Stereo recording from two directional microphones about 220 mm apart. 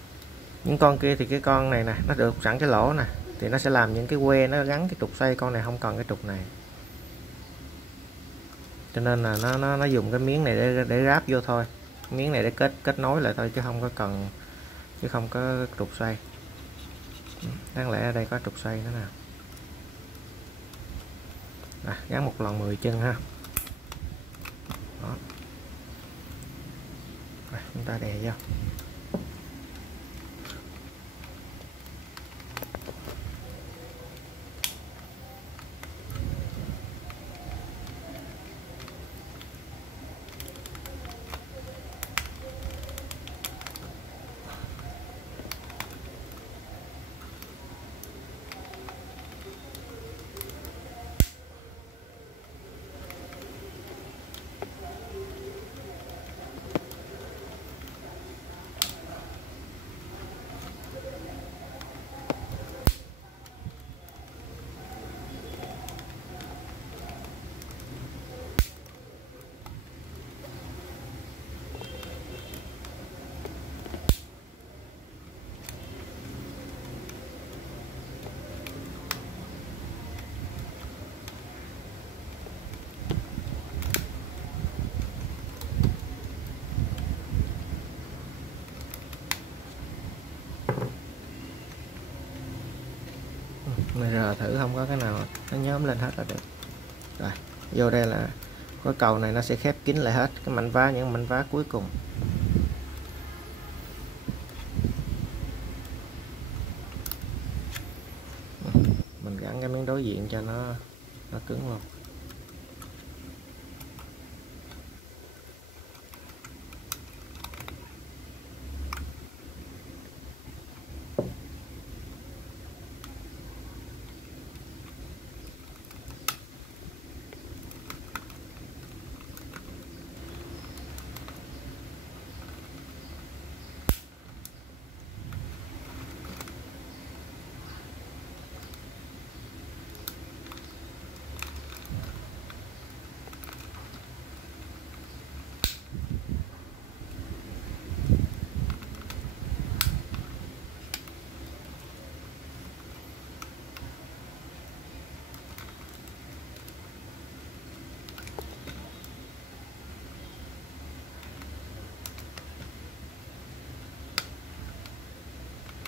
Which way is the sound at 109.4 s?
20° right (ahead or behind).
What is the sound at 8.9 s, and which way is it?
Speech, 10° right (ahead or behind).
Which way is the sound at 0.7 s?
10° right (ahead or behind).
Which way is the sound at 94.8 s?
20° right (ahead or behind).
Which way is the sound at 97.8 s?
15° right (ahead or behind).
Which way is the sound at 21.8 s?
10° right (ahead or behind).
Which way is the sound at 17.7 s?
10° right (ahead or behind).